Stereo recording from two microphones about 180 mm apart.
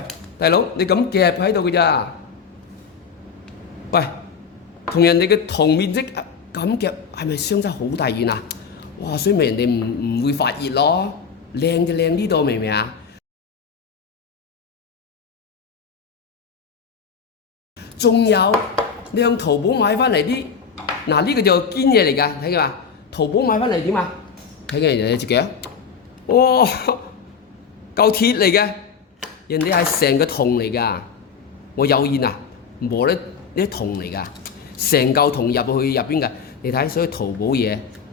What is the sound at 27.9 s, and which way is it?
A man's voice, 60° left (ahead or behind).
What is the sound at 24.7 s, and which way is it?
A man's voice, 70° left (ahead or behind).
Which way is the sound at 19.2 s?
70° left (ahead or behind).